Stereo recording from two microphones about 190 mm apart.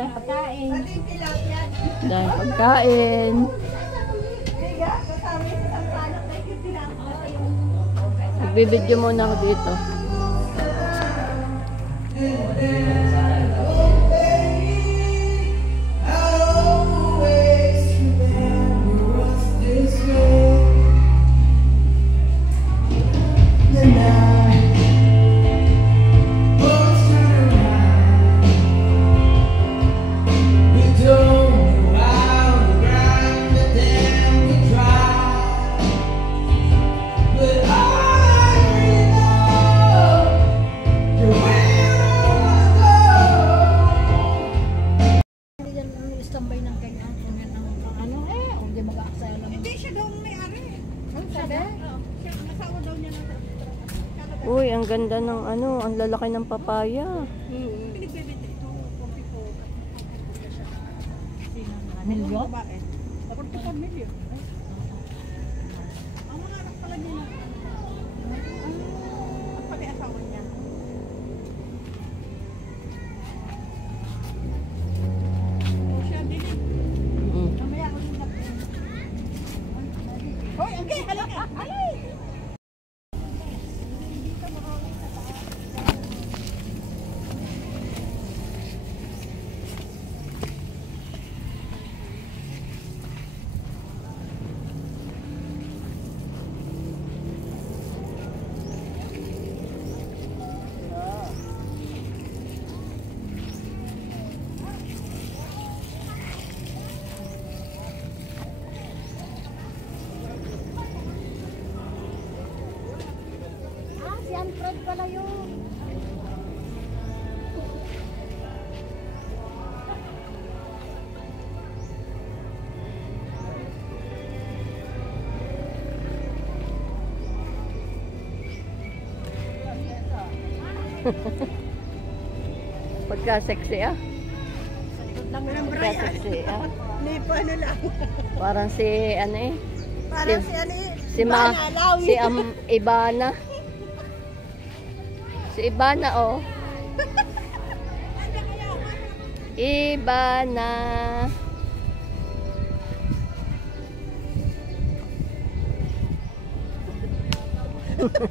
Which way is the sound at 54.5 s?
10° left (ahead or behind).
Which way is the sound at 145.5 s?
Centre (ahead or behind).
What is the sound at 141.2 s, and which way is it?
Speech, 10° right (ahead or behind).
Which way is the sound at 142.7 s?
5° right (ahead or behind).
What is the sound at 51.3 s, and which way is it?
Speech, 55° left (ahead or behind).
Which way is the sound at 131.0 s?
10° right (ahead or behind).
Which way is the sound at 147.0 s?
45° left (ahead or behind).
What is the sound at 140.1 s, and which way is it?
Speech, 15° left (ahead or behind).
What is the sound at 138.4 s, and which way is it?
Speech, 15° right (ahead or behind).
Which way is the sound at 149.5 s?
5° right (ahead or behind).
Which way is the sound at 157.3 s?
35° right (ahead or behind).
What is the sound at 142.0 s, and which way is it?
Music, 5° right (ahead or behind).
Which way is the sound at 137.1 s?
50° left (ahead or behind).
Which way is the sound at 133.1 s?
10° right (ahead or behind).